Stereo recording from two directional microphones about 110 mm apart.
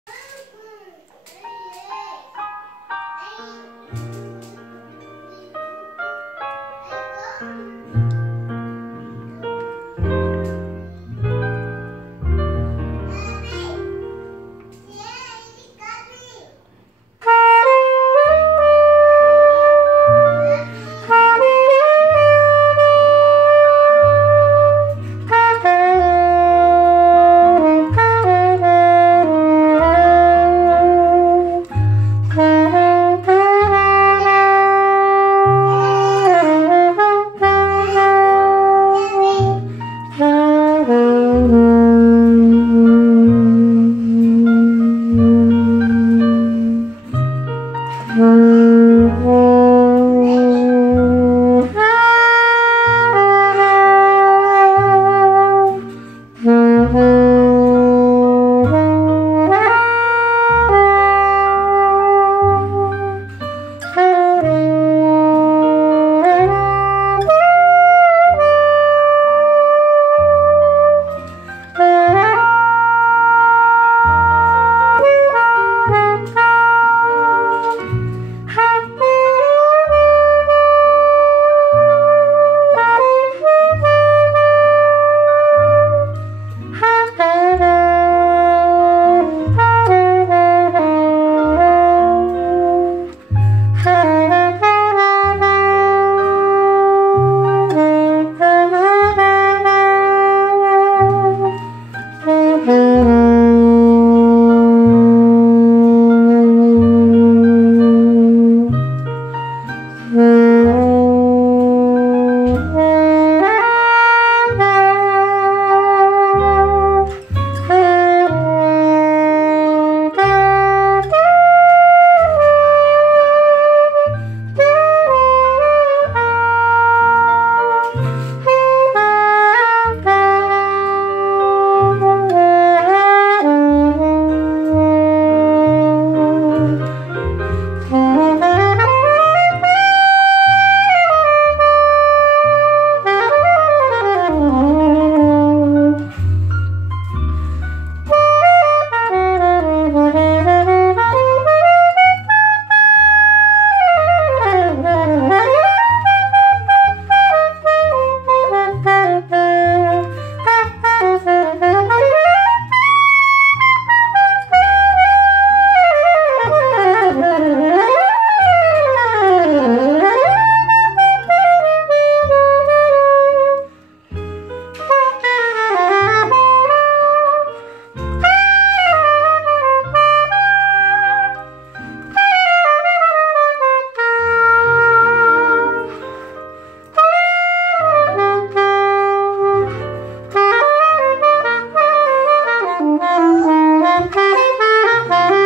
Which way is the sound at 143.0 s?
15° right (ahead or behind).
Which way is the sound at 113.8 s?
15° right (ahead or behind).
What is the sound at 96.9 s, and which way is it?
Music, 15° right (ahead or behind).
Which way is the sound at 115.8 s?
30° right (ahead or behind).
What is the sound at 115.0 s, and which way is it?
Shofar, 35° right (ahead or behind).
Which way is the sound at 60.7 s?
30° right (ahead or behind).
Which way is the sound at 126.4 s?
15° right (ahead or behind).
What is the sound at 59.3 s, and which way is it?
Saxophone, 20° right (ahead or behind).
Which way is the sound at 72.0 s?
15° right (ahead or behind).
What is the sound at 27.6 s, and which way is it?
Saxophone, 30° right (ahead or behind).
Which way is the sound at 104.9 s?
25° left (ahead or behind).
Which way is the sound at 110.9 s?
50° right (ahead or behind).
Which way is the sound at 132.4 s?
35° right (ahead or behind).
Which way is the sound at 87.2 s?
25° right (ahead or behind).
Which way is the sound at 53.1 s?
35° right (ahead or behind).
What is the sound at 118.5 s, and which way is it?
Music, 30° right (ahead or behind).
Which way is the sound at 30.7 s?
25° right (ahead or behind).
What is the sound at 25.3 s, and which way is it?
Music, 35° right (ahead or behind).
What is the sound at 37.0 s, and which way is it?
Saxophone, 15° right (ahead or behind).